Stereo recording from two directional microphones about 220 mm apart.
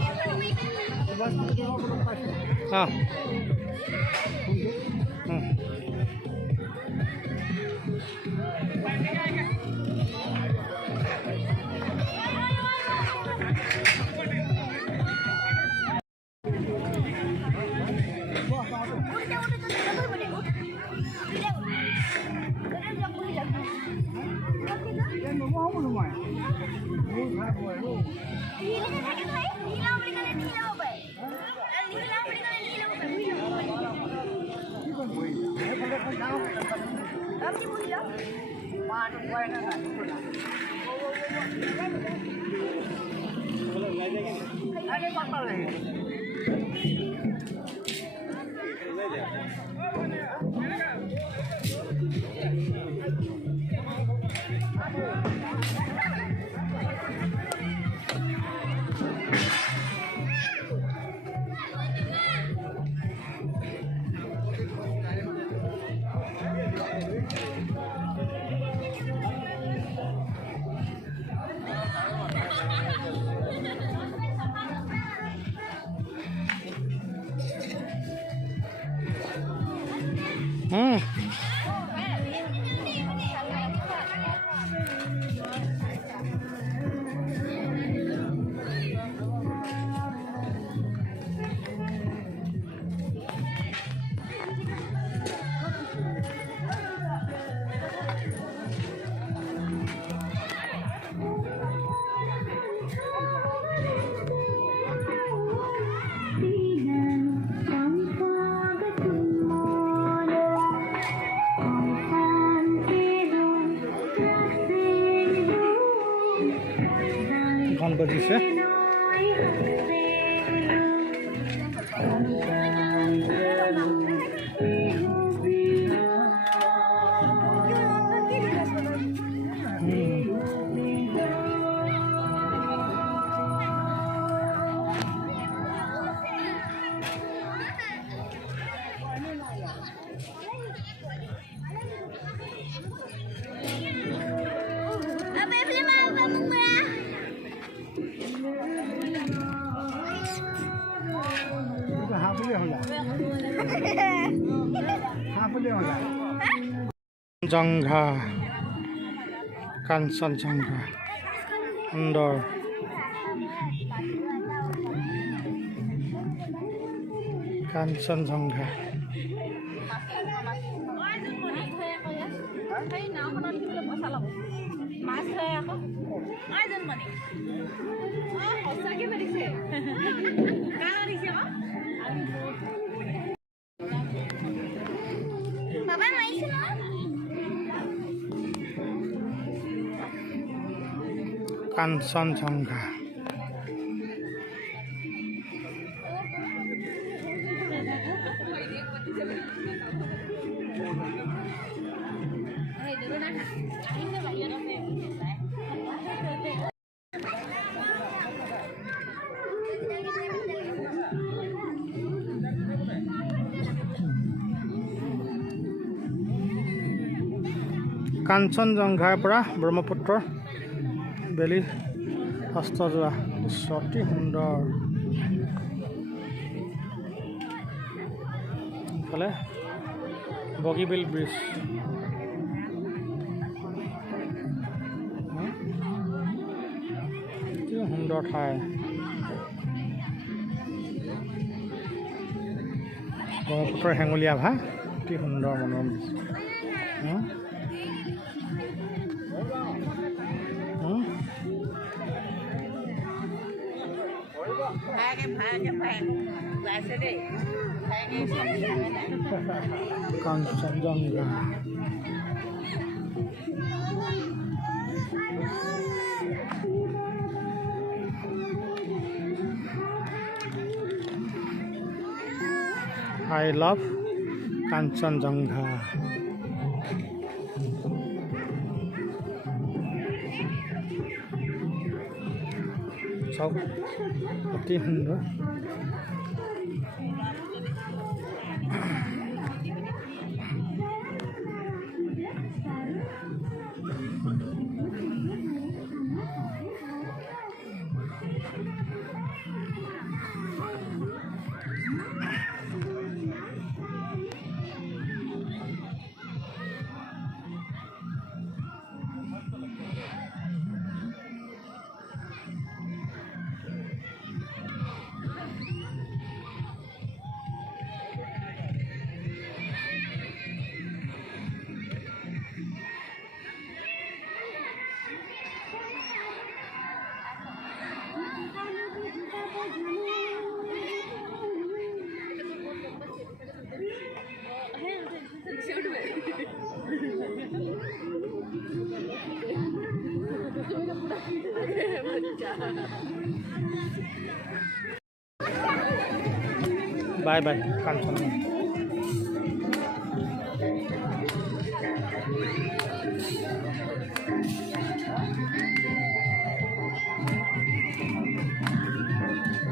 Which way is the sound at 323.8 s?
40° left (ahead or behind).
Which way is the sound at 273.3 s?
10° left (ahead or behind).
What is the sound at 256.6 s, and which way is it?
Speech, 30° right (ahead or behind).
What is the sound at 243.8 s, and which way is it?
A man's voice, 5° left (ahead or behind).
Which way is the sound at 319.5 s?
50° left (ahead or behind).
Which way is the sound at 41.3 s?
55° left (ahead or behind).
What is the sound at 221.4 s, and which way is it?
Speech, 10° left (ahead or behind).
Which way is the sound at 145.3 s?
50° right (ahead or behind).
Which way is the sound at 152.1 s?
45° left (ahead or behind).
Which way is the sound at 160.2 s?
Centre (ahead or behind).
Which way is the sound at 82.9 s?
35° right (ahead or behind).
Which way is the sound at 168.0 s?
15° left (ahead or behind).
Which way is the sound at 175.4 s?
25° left (ahead or behind).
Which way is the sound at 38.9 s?
5° left (ahead or behind).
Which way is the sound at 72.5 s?
25° right (ahead or behind).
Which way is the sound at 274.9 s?
15° left (ahead or behind).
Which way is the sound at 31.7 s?
55° left (ahead or behind).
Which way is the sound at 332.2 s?
40° right (ahead or behind).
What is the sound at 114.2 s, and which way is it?
Music, 50° right (ahead or behind).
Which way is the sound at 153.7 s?
5° right (ahead or behind).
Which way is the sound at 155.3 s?
40° left (ahead or behind).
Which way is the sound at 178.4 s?
25° right (ahead or behind).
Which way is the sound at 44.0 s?
25° right (ahead or behind).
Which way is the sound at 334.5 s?
45° right (ahead or behind).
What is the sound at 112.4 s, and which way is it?
Music, 25° right (ahead or behind).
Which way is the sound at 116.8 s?
50° right (ahead or behind).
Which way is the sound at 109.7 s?
10° right (ahead or behind).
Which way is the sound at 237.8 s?
5° left (ahead or behind).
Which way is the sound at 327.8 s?
Centre (ahead or behind).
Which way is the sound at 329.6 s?
25° right (ahead or behind).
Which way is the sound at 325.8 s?
25° left (ahead or behind).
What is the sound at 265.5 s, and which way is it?
Music, 30° left (ahead or behind).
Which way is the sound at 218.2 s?
10° left (ahead or behind).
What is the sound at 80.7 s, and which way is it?
Music, 10° right (ahead or behind).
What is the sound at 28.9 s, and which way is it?
Speech, 5° left (ahead or behind).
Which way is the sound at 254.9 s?
50° right (ahead or behind).